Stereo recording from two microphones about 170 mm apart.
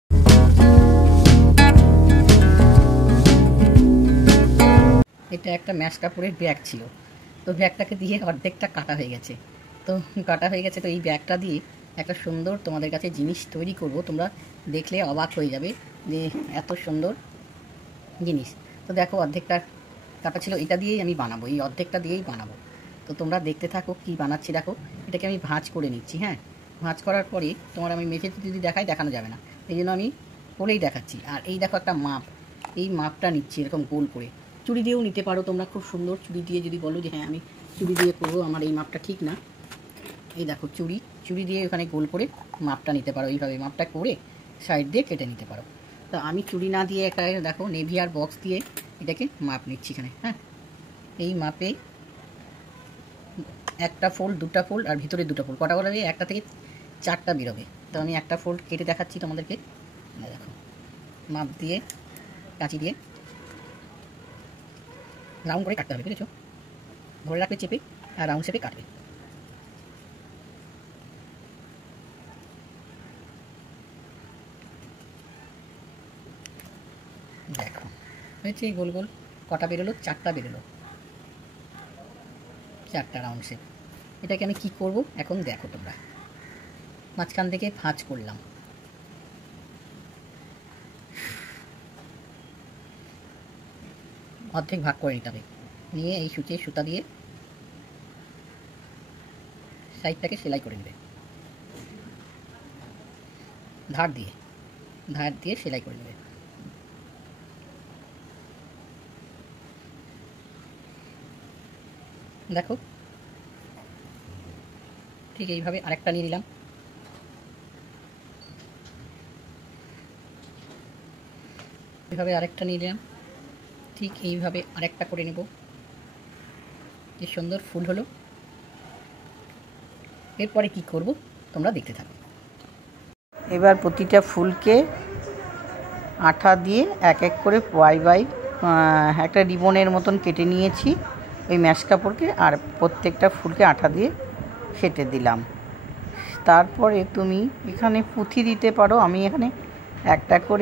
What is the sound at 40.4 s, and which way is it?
Speech, 20° left (ahead or behind).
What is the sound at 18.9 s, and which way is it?
A woman's voice, 20° left (ahead or behind).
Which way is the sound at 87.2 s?
20° left (ahead or behind).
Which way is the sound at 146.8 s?
5° right (ahead or behind).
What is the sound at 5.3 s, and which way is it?
A woman's voice, 20° left (ahead or behind).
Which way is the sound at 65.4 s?
20° left (ahead or behind).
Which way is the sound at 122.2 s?
20° left (ahead or behind).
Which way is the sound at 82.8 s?
25° left (ahead or behind).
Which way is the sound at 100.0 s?
20° left (ahead or behind).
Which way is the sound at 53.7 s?
20° left (ahead or behind).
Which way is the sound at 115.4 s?
20° left (ahead or behind).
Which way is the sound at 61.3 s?
20° left (ahead or behind).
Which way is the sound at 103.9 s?
20° left (ahead or behind).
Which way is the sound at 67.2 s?
20° left (ahead or behind).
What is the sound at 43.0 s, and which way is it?
Speech, 25° left (ahead or behind).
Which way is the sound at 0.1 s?
Centre (ahead or behind).